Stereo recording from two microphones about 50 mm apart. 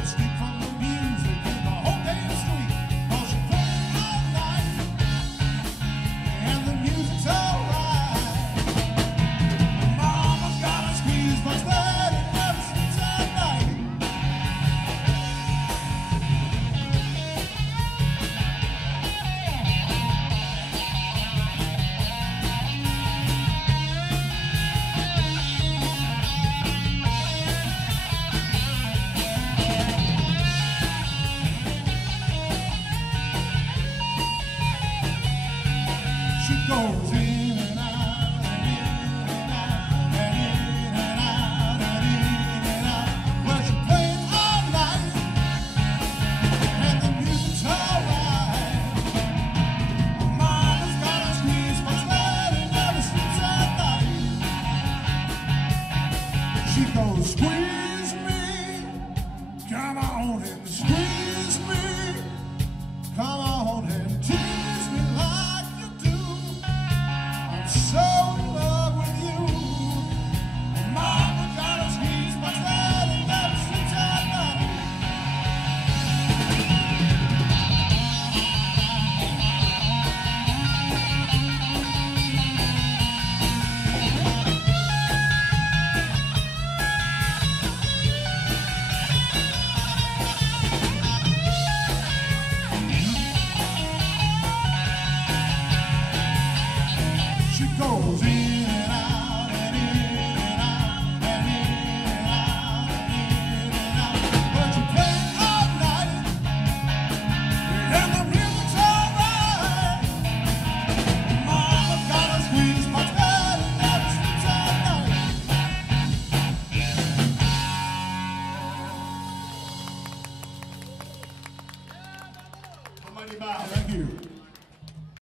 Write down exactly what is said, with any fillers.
Goes in and out, and in and out, and in and out, and in and out. Well, she plays all night, and the music's alright. Mama's got a squeeze for sweat and never sleeps at night. She goes, squeeze me, come on and squeeze me, come on and tease me like you do. So in love with you. Mama got a squeeze my sweat and never sleeps at night. She goes in and out, and in and out, and in and out, and in and out. But she plays all night, and the music's alright. Mama got a squeeze my sweat and never sleeps at night. Somebody bow. Thank you.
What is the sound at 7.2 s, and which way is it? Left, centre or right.
Music, centre.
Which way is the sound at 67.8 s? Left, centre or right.
Centre.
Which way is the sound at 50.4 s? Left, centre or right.
Centre.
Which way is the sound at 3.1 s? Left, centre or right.
Centre.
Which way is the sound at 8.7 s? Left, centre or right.
Centre.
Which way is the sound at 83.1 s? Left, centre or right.
Centre.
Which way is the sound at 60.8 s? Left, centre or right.
Centre.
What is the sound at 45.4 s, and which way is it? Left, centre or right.
Music, centre.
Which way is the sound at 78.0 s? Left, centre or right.
Centre.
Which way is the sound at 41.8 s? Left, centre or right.
Centre.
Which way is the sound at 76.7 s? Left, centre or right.
Centre.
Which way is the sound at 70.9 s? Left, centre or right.
Right.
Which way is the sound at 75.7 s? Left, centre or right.
Centre.